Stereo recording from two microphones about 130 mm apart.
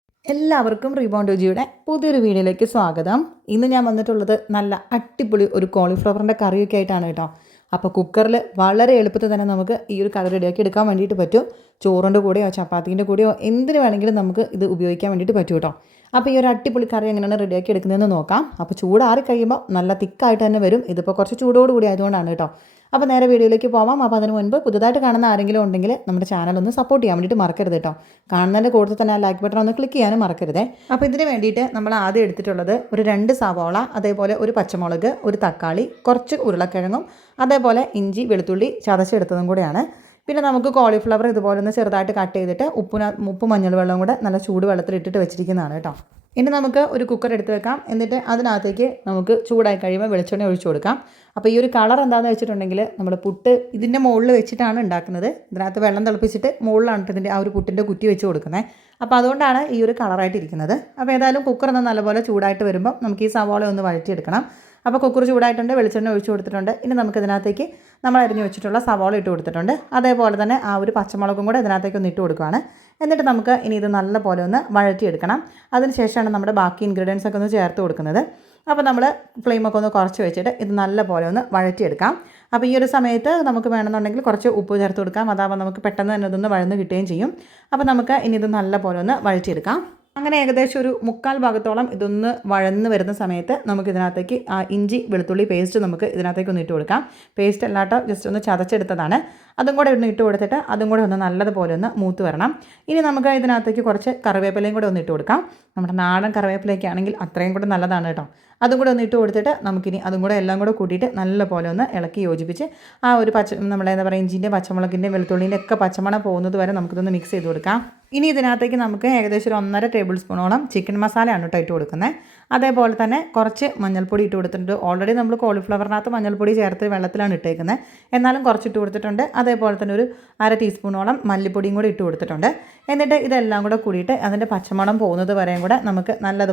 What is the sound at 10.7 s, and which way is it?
Speech, 60° left (ahead or behind).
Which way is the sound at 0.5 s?
15° right (ahead or behind).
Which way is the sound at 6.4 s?
75° left (ahead or behind).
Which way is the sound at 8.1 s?
55° left (ahead or behind).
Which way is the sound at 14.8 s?
65° left (ahead or behind).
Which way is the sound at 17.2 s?
50° left (ahead or behind).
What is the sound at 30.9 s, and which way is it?
A woman's voice, 30° right (ahead or behind).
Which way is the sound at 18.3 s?
60° left (ahead or behind).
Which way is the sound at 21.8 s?
85° left.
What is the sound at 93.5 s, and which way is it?
Speech, 10° right (ahead or behind).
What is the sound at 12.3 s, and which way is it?
A woman's voice, 75° left (ahead or behind).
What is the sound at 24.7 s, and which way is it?
A woman's voice, 65° left (ahead or behind).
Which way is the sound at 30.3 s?
55° left (ahead or behind).